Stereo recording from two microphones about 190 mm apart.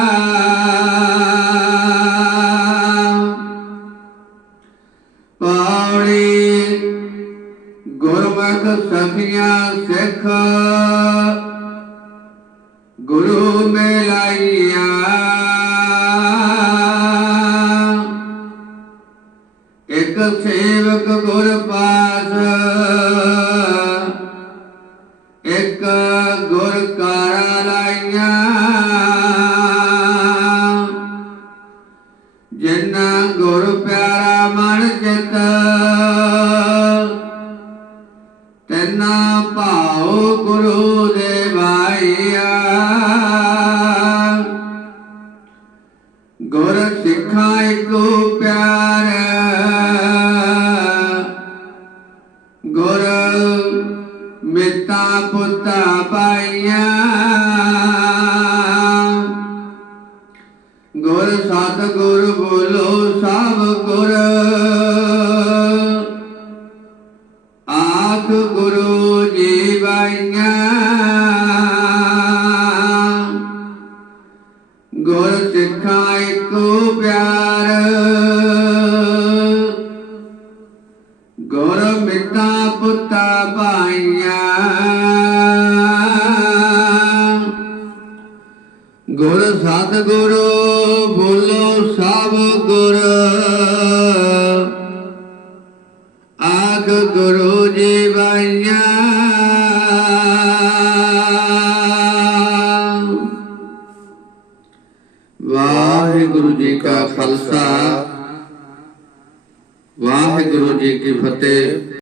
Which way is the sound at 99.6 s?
45° right (ahead or behind).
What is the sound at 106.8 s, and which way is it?
Mantra, 35° right (ahead or behind).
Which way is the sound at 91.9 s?
35° right (ahead or behind).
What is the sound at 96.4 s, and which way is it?
Mantra, 45° right (ahead or behind).